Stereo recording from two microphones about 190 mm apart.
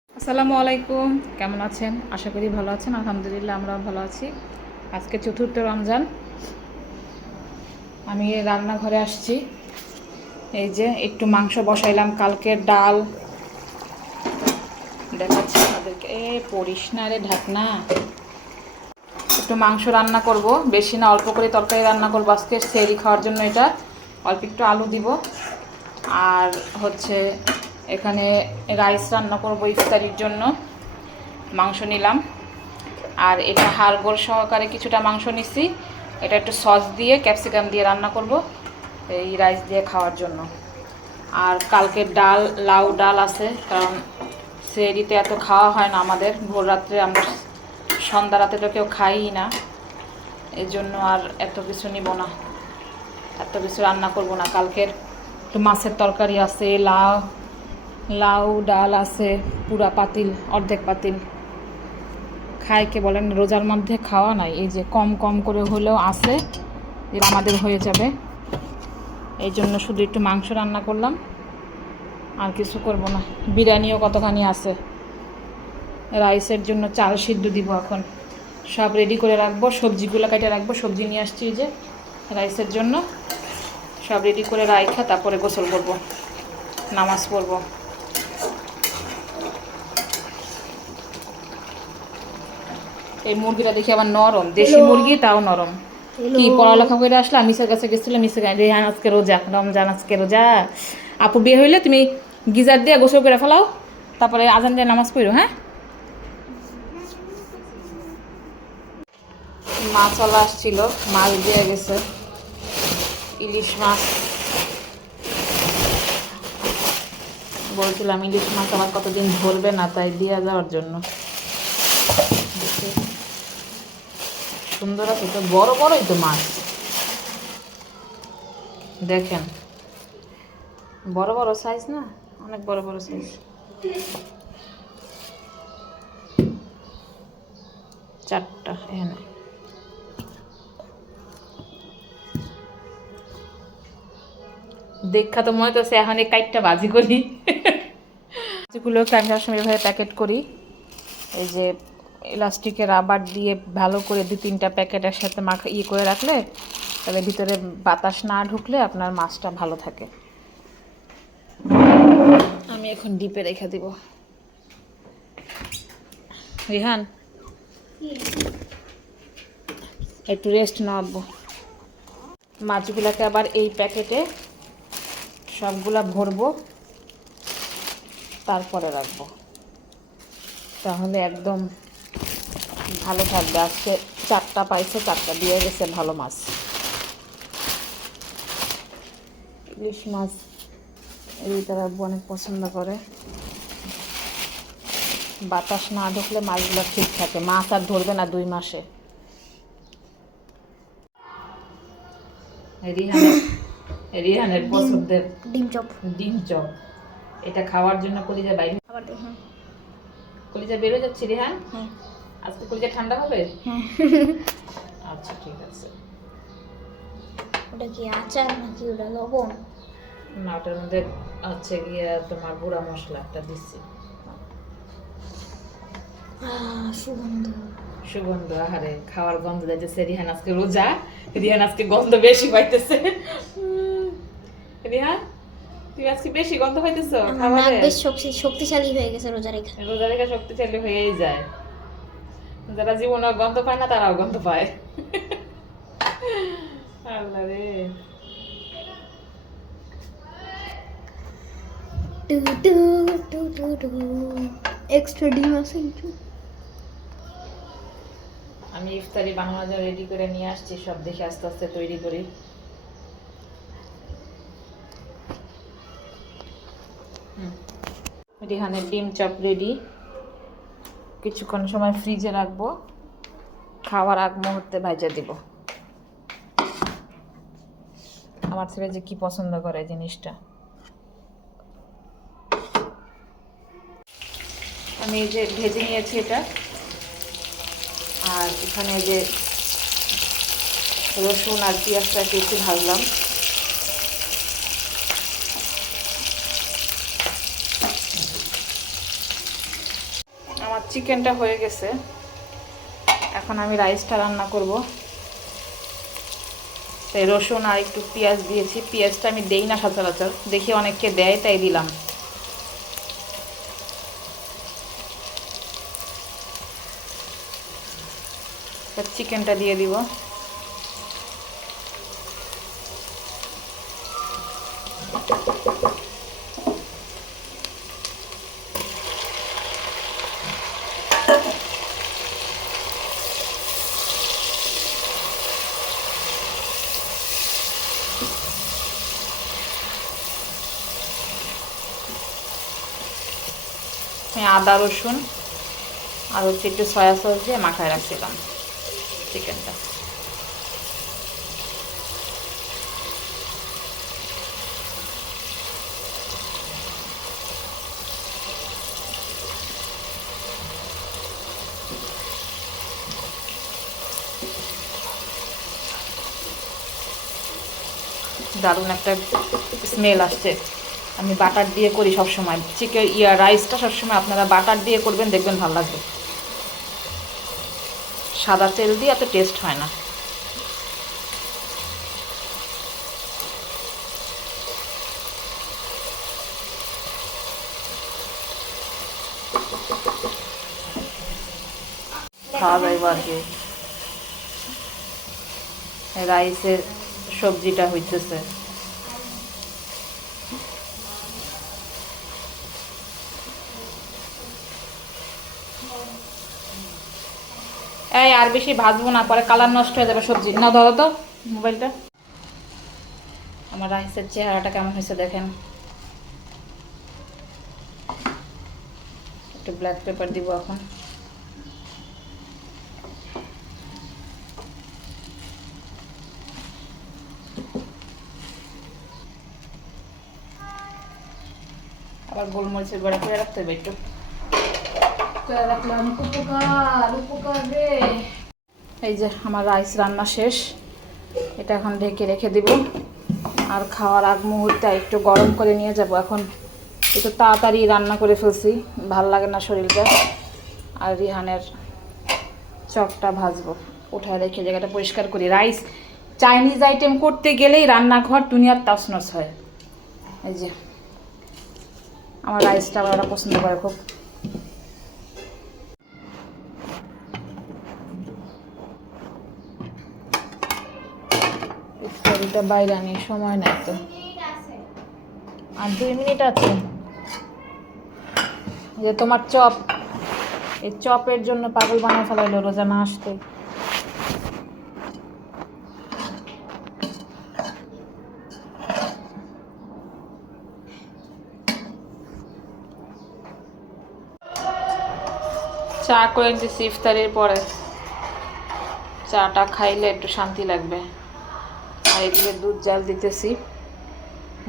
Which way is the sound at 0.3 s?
5° left (ahead or behind).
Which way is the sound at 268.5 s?
10° left (ahead or behind).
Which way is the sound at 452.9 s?
15° left (ahead or behind).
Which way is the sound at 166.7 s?
15° left (ahead or behind).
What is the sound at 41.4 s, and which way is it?
A woman's voice, 25° left (ahead or behind).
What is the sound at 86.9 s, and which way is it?
A woman's voice, 40° left (ahead or behind).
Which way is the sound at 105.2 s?
50° left (ahead or behind).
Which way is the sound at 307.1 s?
30° left (ahead or behind).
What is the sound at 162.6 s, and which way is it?
A woman's voice, 35° left (ahead or behind).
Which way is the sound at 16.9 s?
20° left (ahead or behind).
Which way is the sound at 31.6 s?
25° left (ahead or behind).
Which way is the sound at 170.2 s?
35° left (ahead or behind).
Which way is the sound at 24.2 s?
10° left (ahead or behind).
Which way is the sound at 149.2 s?
20° left (ahead or behind).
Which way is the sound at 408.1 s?
25° left (ahead or behind).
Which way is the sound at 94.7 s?
5° left (ahead or behind).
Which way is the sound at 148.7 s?
35° left (ahead or behind).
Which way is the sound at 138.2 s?
5° right (ahead or behind).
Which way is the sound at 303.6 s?
15° left (ahead or behind).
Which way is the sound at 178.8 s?
20° left (ahead or behind).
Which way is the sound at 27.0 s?
20° left (ahead or behind).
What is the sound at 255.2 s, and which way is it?
Speech, 15° right (ahead or behind).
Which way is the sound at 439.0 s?
15° right (ahead or behind).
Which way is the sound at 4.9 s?
Centre (ahead or behind).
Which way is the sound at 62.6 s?
40° left (ahead or behind).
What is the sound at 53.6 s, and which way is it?
A woman's voice, 25° left (ahead or behind).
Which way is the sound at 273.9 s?
10° left (ahead or behind).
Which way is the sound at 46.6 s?
25° left (ahead or behind).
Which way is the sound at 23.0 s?
25° left (ahead or behind).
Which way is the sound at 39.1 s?
20° left (ahead or behind).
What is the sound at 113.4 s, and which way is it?
Speech, 20° left (ahead or behind).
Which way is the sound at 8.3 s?
10° left (ahead or behind).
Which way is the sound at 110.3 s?
20° left (ahead or behind).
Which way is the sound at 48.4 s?
25° left (ahead or behind).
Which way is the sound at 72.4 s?
35° left (ahead or behind).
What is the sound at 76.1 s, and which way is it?
A woman's voice, 30° left (ahead or behind).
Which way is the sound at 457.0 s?
5° left (ahead or behind).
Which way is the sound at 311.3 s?
30° left (ahead or behind).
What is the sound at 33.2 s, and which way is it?
A woman's voice, 20° left (ahead or behind).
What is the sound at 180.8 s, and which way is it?
Speech, 15° left (ahead or behind).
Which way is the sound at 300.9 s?
5° left (ahead or behind).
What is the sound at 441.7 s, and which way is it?
A woman's voice, 5° right (ahead or behind).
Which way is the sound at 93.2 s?
25° left (ahead or behind).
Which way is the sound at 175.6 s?
20° left (ahead or behind).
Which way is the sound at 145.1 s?
10° left (ahead or behind).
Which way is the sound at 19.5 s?
25° left (ahead or behind).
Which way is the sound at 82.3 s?
35° left (ahead or behind).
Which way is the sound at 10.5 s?
30° left (ahead or behind).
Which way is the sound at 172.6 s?
20° left (ahead or behind).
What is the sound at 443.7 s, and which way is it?
A woman's voice, 10° left (ahead or behind).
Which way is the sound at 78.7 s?
40° left (ahead or behind).